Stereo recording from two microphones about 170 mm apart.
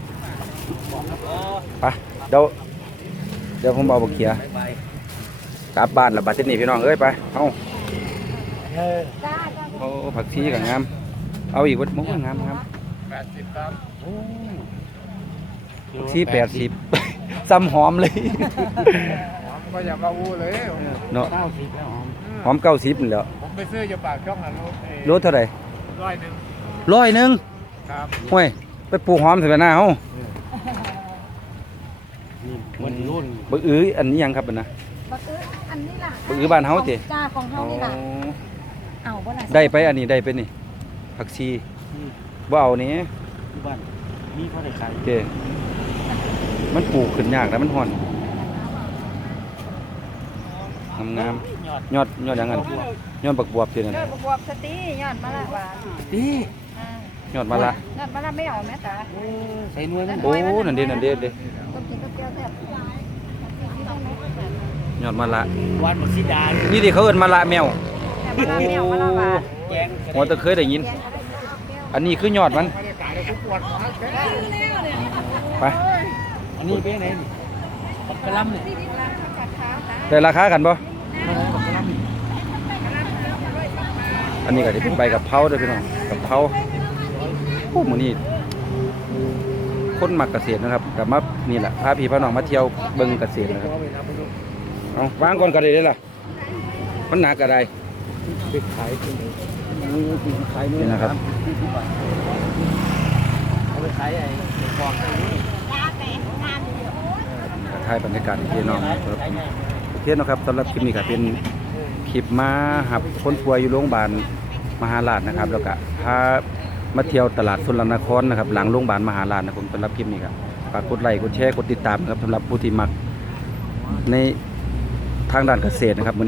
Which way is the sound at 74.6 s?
60° right (ahead or behind).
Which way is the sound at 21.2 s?
5° left (ahead or behind).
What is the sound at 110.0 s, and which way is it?
Speech, 15° left (ahead or behind).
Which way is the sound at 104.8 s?
50° right (ahead or behind).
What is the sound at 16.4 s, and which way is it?
Speech, 5° left (ahead or behind).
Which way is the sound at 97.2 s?
60° left (ahead or behind).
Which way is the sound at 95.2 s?
45° left (ahead or behind).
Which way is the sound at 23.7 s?
5° right (ahead or behind).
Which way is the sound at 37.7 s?
20° left (ahead or behind).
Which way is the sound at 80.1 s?
5° left (ahead or behind).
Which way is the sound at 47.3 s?
5° left (ahead or behind).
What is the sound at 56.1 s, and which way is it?
Speech, 60° left (ahead or behind).